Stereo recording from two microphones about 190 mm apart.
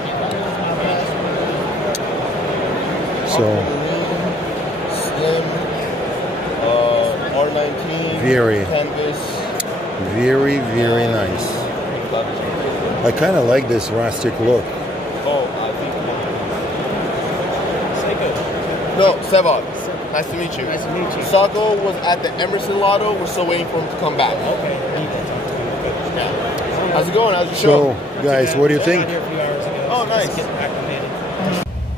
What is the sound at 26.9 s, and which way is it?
Speech, 30° left (ahead or behind).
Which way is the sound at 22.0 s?
25° left (ahead or behind).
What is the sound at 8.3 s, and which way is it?
Speech, 5° right (ahead or behind).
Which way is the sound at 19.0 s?
30° left (ahead or behind).